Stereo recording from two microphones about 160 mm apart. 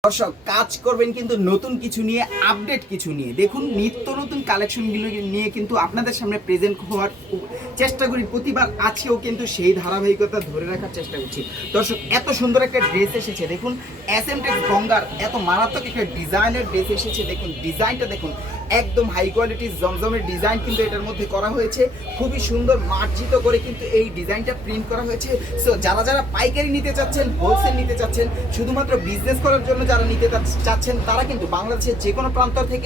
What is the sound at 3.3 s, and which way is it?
Speech, 10° right (ahead or behind).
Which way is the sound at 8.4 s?
20° right (ahead or behind).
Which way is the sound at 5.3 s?
15° right (ahead or behind).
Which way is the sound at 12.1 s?
20° right (ahead or behind).